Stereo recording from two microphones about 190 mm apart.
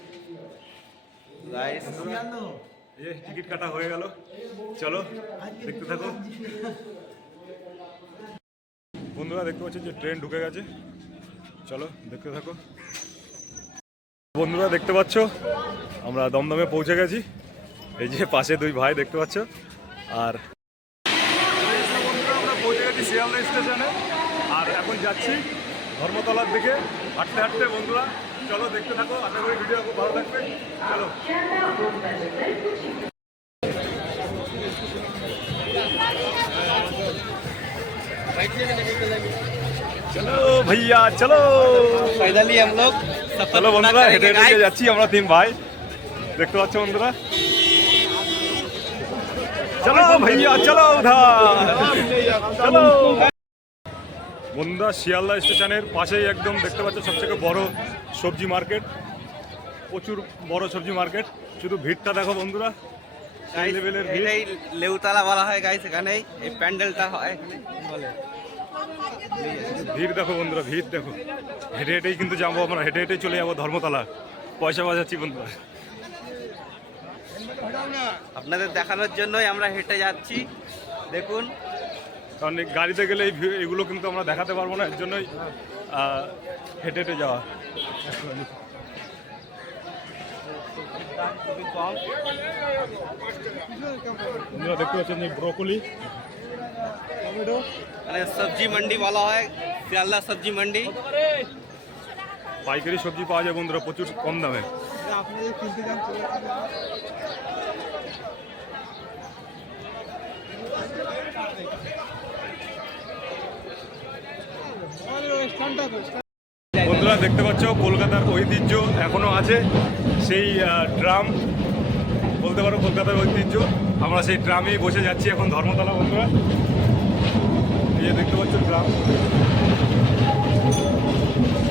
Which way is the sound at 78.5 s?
20° right (ahead or behind).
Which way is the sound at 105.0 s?
40° left (ahead or behind).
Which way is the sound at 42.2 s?
45° right (ahead or behind).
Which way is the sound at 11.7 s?
Centre (ahead or behind).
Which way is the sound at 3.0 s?
15° right (ahead or behind).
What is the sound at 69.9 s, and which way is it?
A man's voice, centre (ahead or behind).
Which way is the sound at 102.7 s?
10° left (ahead or behind).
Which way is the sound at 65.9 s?
25° right (ahead or behind).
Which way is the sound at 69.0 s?
40° right (ahead or behind).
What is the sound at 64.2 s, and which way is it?
Speech, centre (ahead or behind).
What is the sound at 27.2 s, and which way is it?
Speech, 10° left (ahead or behind).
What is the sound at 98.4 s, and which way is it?
A man's voice, 35° right (ahead or behind).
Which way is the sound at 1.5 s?
10° left (ahead or behind).